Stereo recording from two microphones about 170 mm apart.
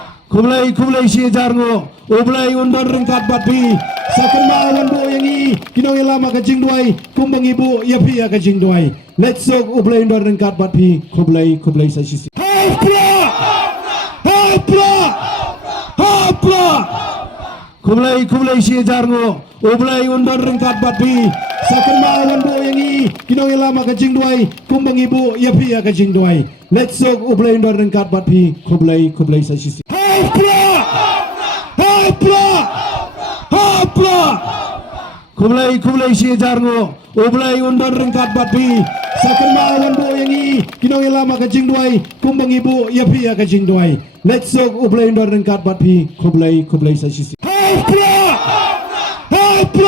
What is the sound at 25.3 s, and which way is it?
Speech, 70° left (ahead or behind).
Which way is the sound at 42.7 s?
80° left.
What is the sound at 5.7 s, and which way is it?
A man's voice, 50° left (ahead or behind).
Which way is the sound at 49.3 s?
55° left (ahead or behind).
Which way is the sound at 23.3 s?
45° left (ahead or behind).